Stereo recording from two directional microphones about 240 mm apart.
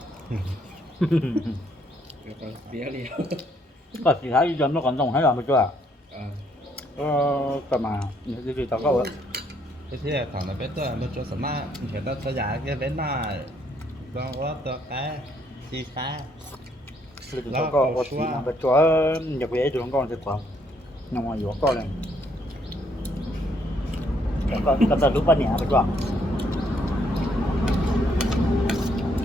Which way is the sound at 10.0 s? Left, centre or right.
Right.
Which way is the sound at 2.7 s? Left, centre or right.
Right.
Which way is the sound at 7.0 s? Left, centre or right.
Centre.